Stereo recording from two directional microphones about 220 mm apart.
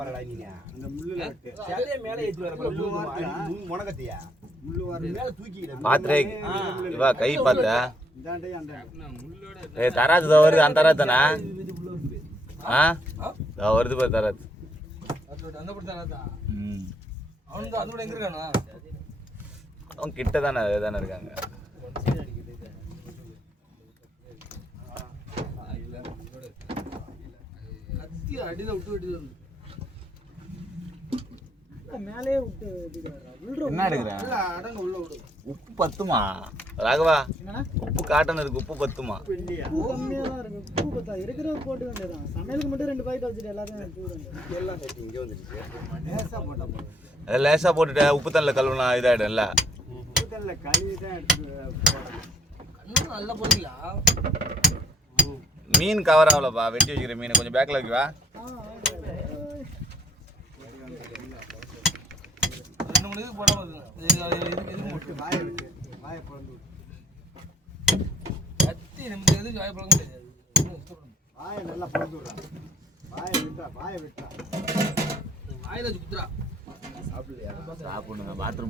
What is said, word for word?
கை பார்த்தா தராது வருது அந்த தராதானா வருது பாரு தராது அவன் கிட்ட தானே தானே இருக்காங்க என்ன எடுக்கிறேன் உப்பு பத்துமா ராகவா உப்பு காட்டன் இருக்கு உப்பு பத்துமா லேசா போட்டுட்ட உப்பு தண்ணில கழுவுனா இதாயிடும்ல மீன் கவர் ஆகலப்பா வெட்டி வச்சுக்கிற மீன் கொஞ்சம் பேக்கில் வைக்கவா சாப்பிடுங்க பாத்ரூம்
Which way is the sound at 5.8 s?
5° left (ahead or behind).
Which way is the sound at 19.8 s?
5° left (ahead or behind).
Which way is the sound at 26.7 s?
25° right (ahead or behind).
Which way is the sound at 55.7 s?
Centre (ahead or behind).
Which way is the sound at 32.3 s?
5° left (ahead or behind).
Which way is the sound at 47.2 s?
5° right (ahead or behind).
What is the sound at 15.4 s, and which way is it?
Speech, 15° right (ahead or behind).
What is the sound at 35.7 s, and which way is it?
Speech, 15° right (ahead or behind).